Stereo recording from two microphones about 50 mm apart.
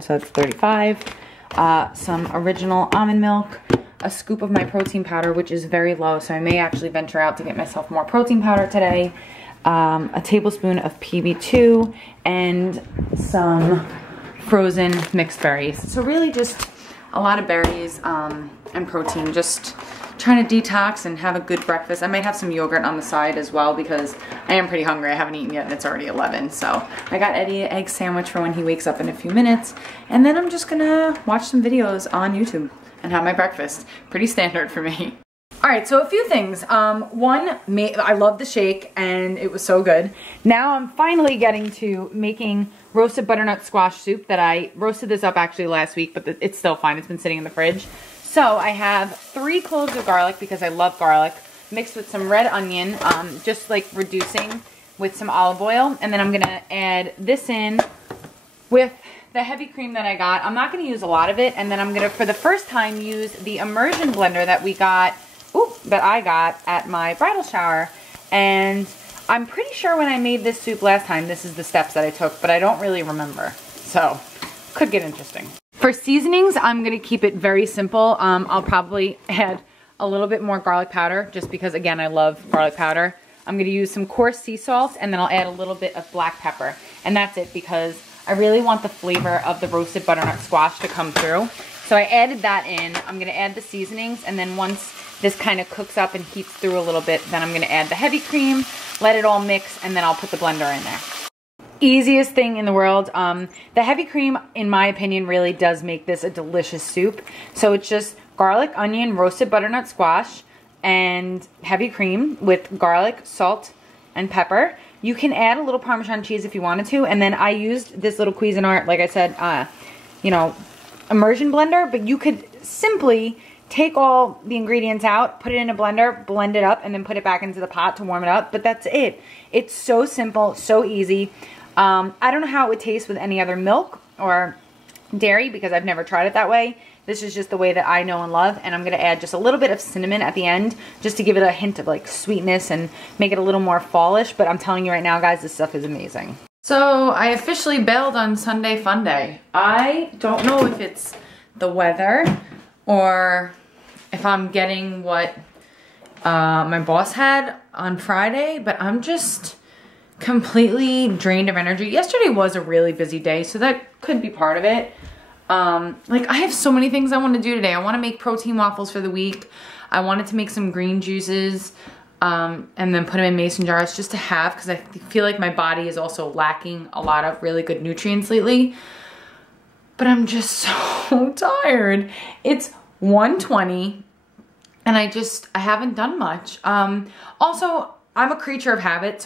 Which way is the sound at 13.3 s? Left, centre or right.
Right.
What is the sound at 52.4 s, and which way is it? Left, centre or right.
A woman's voice, centre.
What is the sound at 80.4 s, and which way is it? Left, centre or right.
Speech, centre.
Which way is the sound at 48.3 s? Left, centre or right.
Centre.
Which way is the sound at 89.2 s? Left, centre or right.
Centre.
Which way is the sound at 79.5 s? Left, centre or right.
Centre.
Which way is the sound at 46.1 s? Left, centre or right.
Right.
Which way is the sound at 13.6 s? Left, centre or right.
Right.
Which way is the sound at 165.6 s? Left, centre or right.
Centre.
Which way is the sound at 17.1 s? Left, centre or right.
Centre.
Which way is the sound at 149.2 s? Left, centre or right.
Centre.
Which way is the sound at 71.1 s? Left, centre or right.
Centre.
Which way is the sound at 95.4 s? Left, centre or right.
Centre.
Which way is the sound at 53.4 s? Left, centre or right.
Right.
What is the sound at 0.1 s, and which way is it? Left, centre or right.
Speech, right.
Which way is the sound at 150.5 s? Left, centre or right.
Centre.